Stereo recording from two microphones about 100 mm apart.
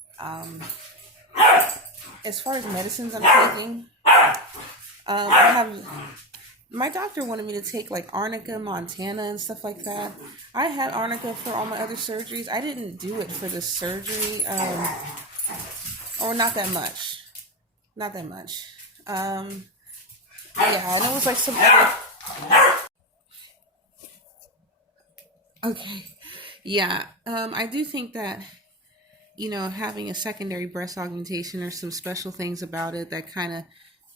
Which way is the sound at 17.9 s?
45° right (ahead or behind).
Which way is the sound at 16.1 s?
60° right (ahead or behind).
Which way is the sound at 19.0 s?
35° right (ahead or behind).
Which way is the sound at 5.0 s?
45° right (ahead or behind).